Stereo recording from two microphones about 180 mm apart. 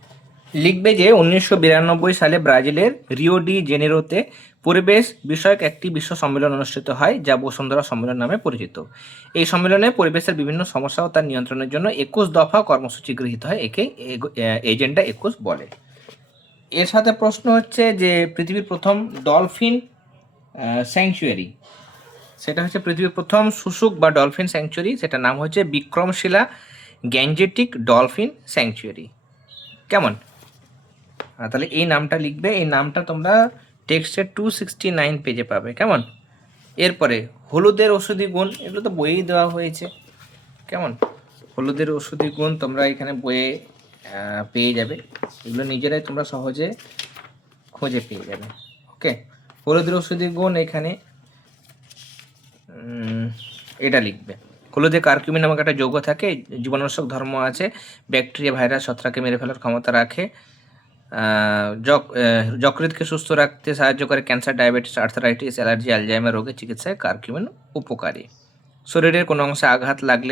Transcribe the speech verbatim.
লিখবে যে উনিশশো বিরানব্বই সালে ব্রাজিলের রিও ডি জেনেরোতে পরিবেশ বিষয়ক একটি বিশ্ব সম্মেলন অনুষ্ঠিত হয়, যা বসুন্ধরা সম্মেলন নামে পরিচিত। এই সম্মেলনে পরিবেশের বিভিন্ন সমস্যা ও তার নিয়ন্ত্রণের জন্য একুশ দফা কর্মসূচি গৃহীত হয়, একে এজেন্ডা একুশ বলে। এর সাথে প্রশ্ন হচ্ছে যে পৃথিবীর প্রথম ডলফিন স্যাংচুয়ারি, সেটা হচ্ছে পৃথিবীর প্রথম শুশুক বা ডলফিন স্যাংচুয়ারি, সেটার নাম হচ্ছে বিক্রমশিলা গ্যাঞ্জেটিক ডলফিন স্যাংচুয়ারি। কেমন? তাহলে এই নামটা লিখবে, এই নামটা তোমরা টেক্সটের টু সিক্সটি নাইন পেজে পাবে। কেমন? এরপরে হলুদের ওষুধি গুণ, এগুলো তো বইয়েই দেওয়া হয়েছে। কেমন? হলুদের ওষুধি গুণ তোমরা এখানে বইয়ে পেয়ে যাবে, এগুলো নিজেরাই তোমরা সহজে খুঁজে পেয়ে যাবে। ওকে, হলুদের ওষুধি গুণ এখানে এটা লিখবে। হলুদে কারকুমিন নামক একটা যৌগ থাকে, জীবাণুনাশক ধর্ম আছে, ব্যাকটেরিয়া ভাইরাস ছত্রাককে মেরে ফেলার ক্ষমতা রাখে, যকৃতকে সুস্থ রাখতে সাহায্য করে, cancer, diabetes, arthritis, allergy, Alzheimer রোগের চিকিৎসায় কারকুমিন উপকারী। শরীরের কোনো অংশে আঘাত লাগলে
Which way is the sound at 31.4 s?
10° left (ahead or behind).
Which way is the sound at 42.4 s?
15° left (ahead or behind).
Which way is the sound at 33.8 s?
5° right (ahead or behind).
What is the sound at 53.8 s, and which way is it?
Speech, 10° left (ahead or behind).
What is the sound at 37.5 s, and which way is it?
Speech, 15° right (ahead or behind).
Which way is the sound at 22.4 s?
20° left (ahead or behind).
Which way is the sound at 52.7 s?
10° left (ahead or behind).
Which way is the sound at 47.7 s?
20° left (ahead or behind).